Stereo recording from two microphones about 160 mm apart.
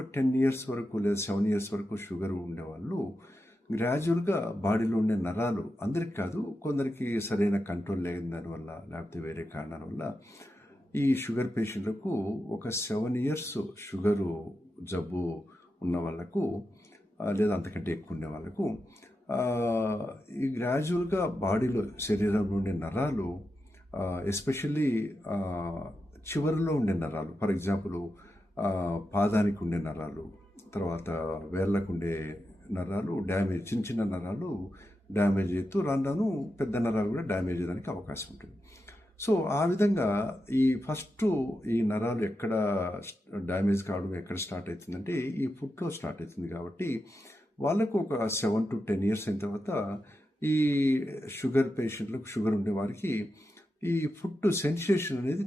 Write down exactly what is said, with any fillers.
Ten years వరకు లేదా seven years వరకు షుగర్ ఉండేవాళ్ళు గ్రాడ్యువల్గా బాడీలో ఉండే నరాలు, అందరికి కాదు కొందరికి సరైన కంట్రోల్ లేని దానివల్ల లేకపోతే వేరే కారణాల వల్ల ఈ షుగర్ పేషెంట్లకు ఒక సెవెన్ ఇయర్స్ షుగరు జబ్బు ఉన్న వాళ్ళకు లేదా అంతకంటే ఎక్కువ ఉండే వాళ్ళకు ఈ గ్రాడ్యువల్గా బాడీలో శరీరంలో ఉండే నరాలు, ఎస్పెషల్లీ చివరిలో ఉండే నరాలు, ఫర్ ఎగ్జాంపుల్ పాదానికి ఉండే నరాలు, తర్వాత వేర్లకు ఉండే నరాలు డ్యామేజ్, చిన్న చిన్న నరాలు డ్యామేజ్ అవుతూ రాను రాను పెద్ద నరాలు కూడా డ్యామేజ్ అయ్యడానికి అవకాశం ఉంటుంది. సో ఆ విధంగా ఈ ఫస్ట్ ఈ నరాలు ఎక్కడ డ్యామేజ్ కావడం ఎక్కడ స్టార్ట్ అవుతుందంటే ఈ ఫుట్లో స్టార్ట్ అవుతుంది. కాబట్టి వాళ్ళకు ఒక సెవెన్ టు టెన్ ఇయర్స్ అయిన తర్వాత ఈ షుగర్ పేషెంట్లకు, షుగర్ ఉండే వారికి ఈ ఫుడ్ సెన్సేషన్ అనేది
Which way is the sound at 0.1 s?
15° left (ahead or behind).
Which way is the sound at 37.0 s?
15° left (ahead or behind).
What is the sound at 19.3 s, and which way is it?
Speech, 15° left (ahead or behind).